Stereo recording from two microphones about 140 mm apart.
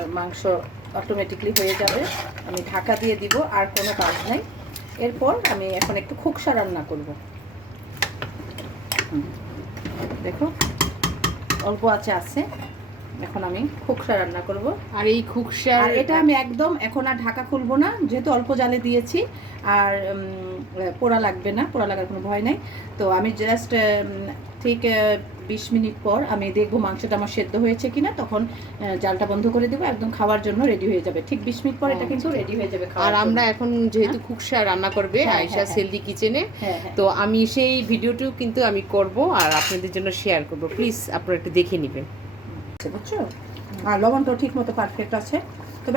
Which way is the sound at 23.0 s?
35° right (ahead or behind).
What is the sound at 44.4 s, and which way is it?
A woman's voice, 25° right (ahead or behind).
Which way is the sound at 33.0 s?
25° right (ahead or behind).